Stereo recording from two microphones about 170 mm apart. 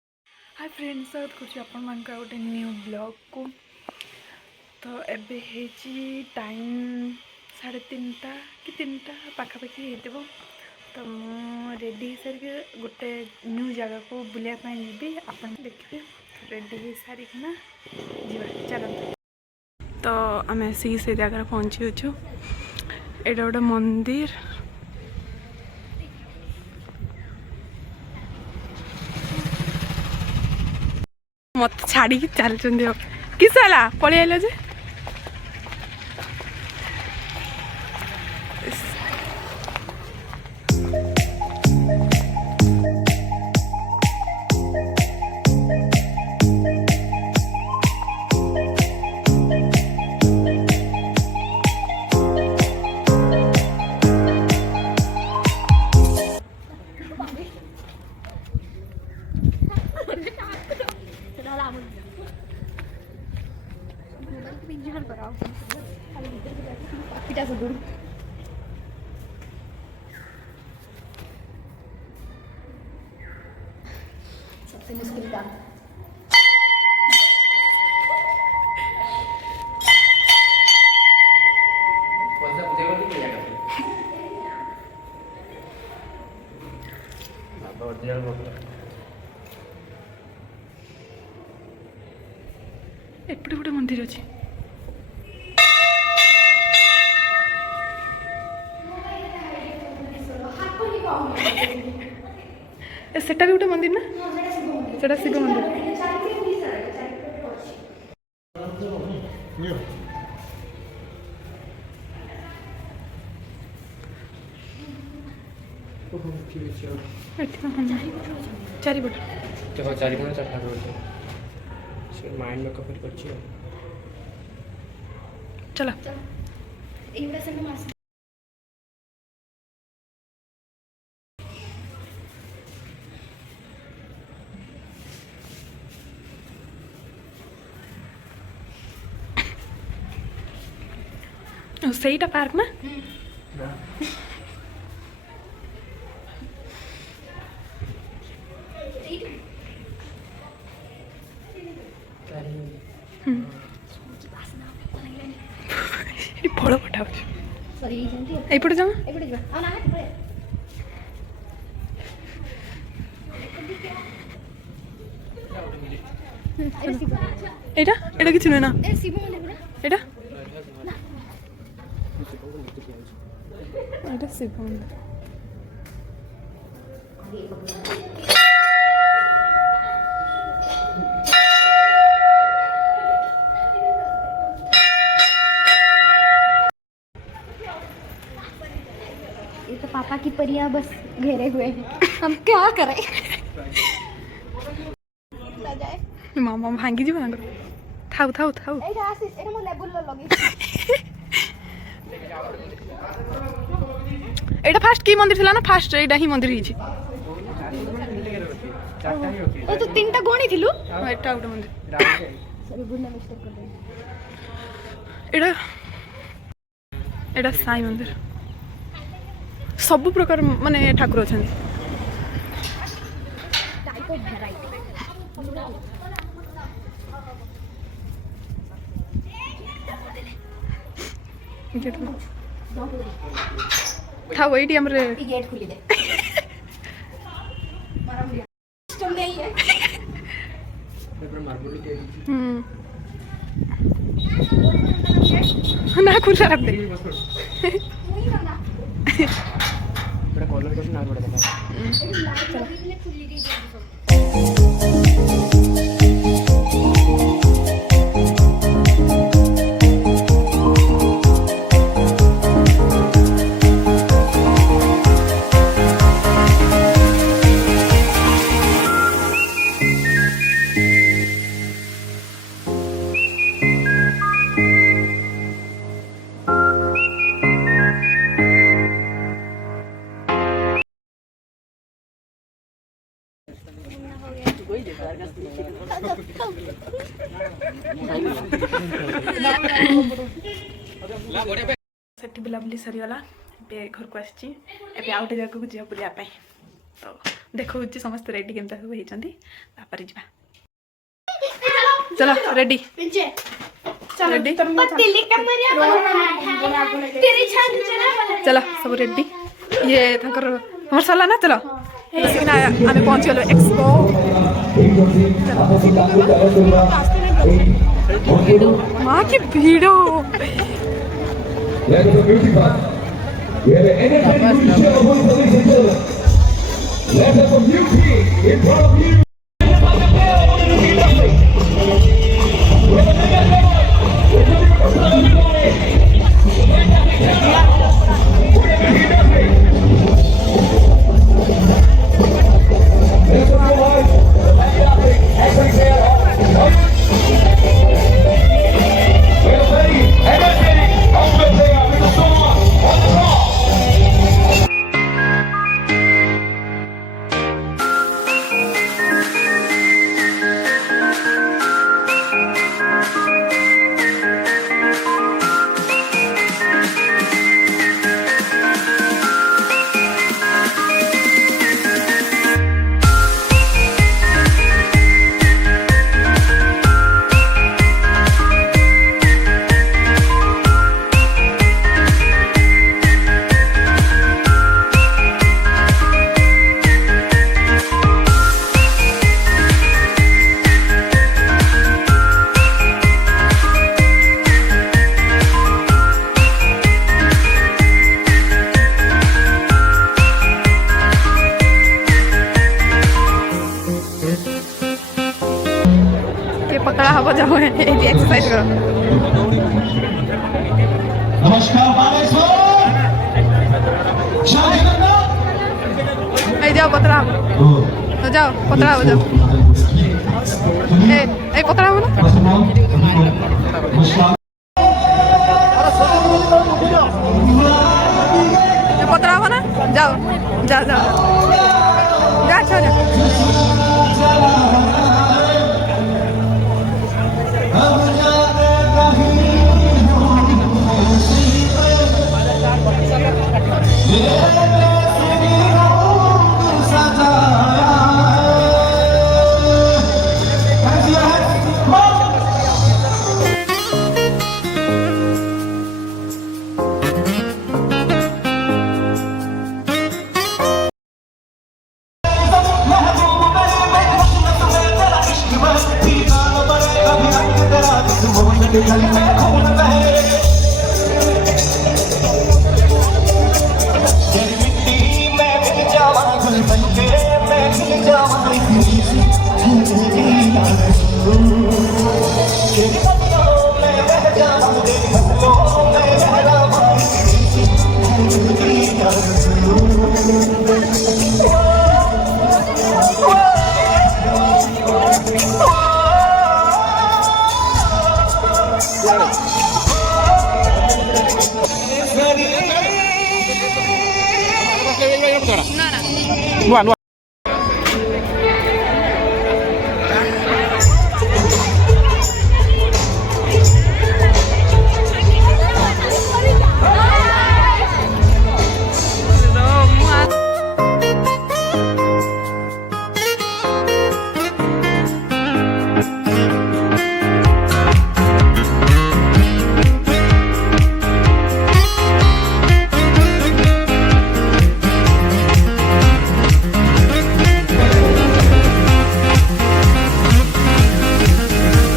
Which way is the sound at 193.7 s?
20° right (ahead or behind).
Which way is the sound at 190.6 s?
20° left (ahead or behind).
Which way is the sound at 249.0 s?
5° right (ahead or behind).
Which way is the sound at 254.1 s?
Centre (ahead or behind).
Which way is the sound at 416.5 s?
Centre (ahead or behind).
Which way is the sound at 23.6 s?
15° left (ahead or behind).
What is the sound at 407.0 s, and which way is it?
Speech, centre (ahead or behind).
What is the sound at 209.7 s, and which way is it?
A woman's voice, 45° right (ahead or behind).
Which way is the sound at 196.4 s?
Centre (ahead or behind).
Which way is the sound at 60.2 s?
85° left.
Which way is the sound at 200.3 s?
5° right (ahead or behind).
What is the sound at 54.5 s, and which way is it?
Music, centre (ahead or behind).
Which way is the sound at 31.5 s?
Centre (ahead or behind).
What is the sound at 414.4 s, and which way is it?
Music, 75° right (ahead or behind).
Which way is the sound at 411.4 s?
50° right (ahead or behind).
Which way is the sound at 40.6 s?
Centre (ahead or behind).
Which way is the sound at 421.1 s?
Centre (ahead or behind).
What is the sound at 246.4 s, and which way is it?
A man's voice, 10° right (ahead or behind).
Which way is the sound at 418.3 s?
Centre (ahead or behind).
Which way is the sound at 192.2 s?
25° right (ahead or behind).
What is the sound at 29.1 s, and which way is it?
Vehicle, 65° right (ahead or behind).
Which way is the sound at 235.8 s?
10° right (ahead or behind).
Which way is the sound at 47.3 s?
Centre (ahead or behind).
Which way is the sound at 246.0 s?
5° left (ahead or behind).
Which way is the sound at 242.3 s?
5° right (ahead or behind).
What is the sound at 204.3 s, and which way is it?
Speech, 5° right (ahead or behind).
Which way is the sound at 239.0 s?
Centre (ahead or behind).